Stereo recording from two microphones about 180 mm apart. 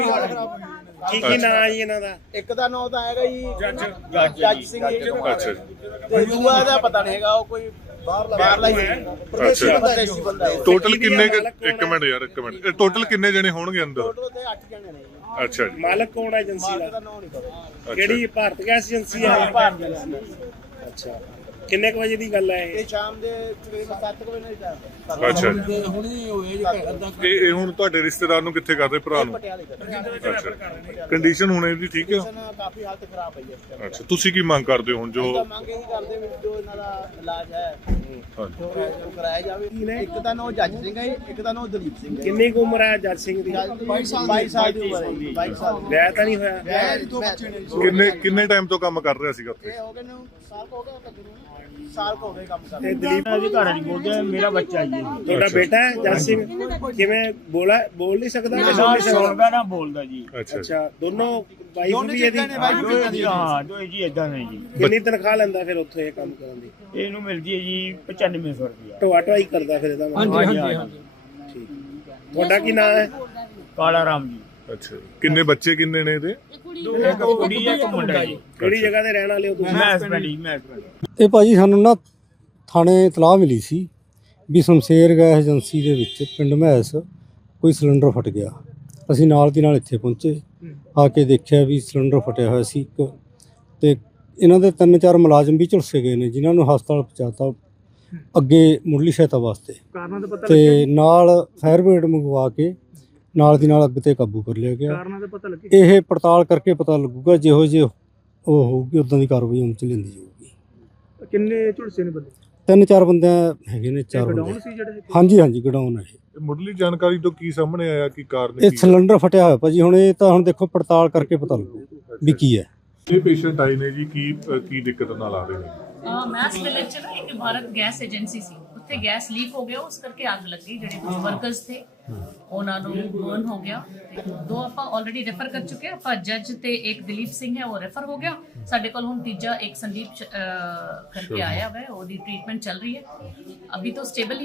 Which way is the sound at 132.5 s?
10° left (ahead or behind).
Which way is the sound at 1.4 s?
55° left (ahead or behind).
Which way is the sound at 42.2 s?
60° left (ahead or behind).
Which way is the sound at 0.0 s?
50° left (ahead or behind).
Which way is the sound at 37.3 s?
10° left (ahead or behind).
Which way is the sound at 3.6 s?
90° left.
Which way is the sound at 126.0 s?
20° left (ahead or behind).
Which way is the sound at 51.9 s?
15° left (ahead or behind).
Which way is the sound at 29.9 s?
65° left (ahead or behind).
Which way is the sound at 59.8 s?
10° left (ahead or behind).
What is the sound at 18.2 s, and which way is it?
Speech, 60° left (ahead or behind).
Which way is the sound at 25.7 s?
45° right (ahead or behind).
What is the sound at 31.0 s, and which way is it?
Speech, 15° left (ahead or behind).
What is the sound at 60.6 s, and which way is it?
Speech, 70° left (ahead or behind).